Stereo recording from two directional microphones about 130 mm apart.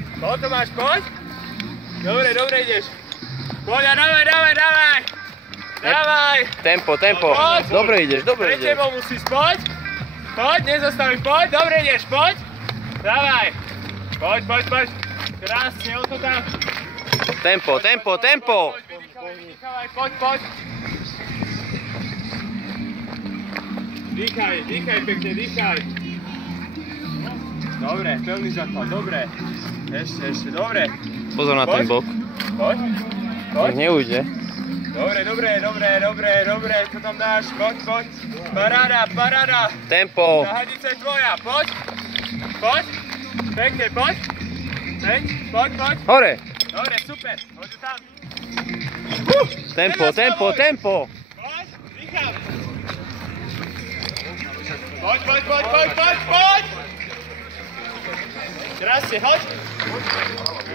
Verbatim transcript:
Poď Tomáš, poď. Dobre, dobre ideš. Poď a dávaj, dávaj, dávaj. Dávaj. Tempo, tempo. Poď. Dobre ideš, dobre ideš. Pre tebou musíš, poď. Poď, nezastaviť, poď. Dobre ideš, poď. Dávaj. Poď, poď, poď. Krásne, o to tam. Tempo, tempo, tempo. Poď, vydýchávaj, poď, poď. Dýchaj, dýchaj pekne, dýchaj. Dobre, pevný základ, dobre. Ešte, ešte, dobre. Pozor na ten bok. Poď, poď. Neujde. Dobre, dobre, dobre, dobre, dobre, čo tam dáš, poď, poď. Paráda, paráda. Tempo. Náhadica je tvoja, poď. Poď. Pekne, poď. Peď, poď, poď. Hore. Dobre, super, poď tam. Uh, tempo, tempo, tempo. Poď, dýcham. Poď, poď, poď, poď, poď, poď. Krásne, hoď.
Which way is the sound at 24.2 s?
90° left.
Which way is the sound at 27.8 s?
35° left (ahead or behind).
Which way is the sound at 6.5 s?
15° left (ahead or behind).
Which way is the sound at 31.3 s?
35° left (ahead or behind).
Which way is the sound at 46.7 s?
45° left (ahead or behind).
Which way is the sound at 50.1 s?
25° left (ahead or behind).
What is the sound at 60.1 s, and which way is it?
Speech, 10° left (ahead or behind).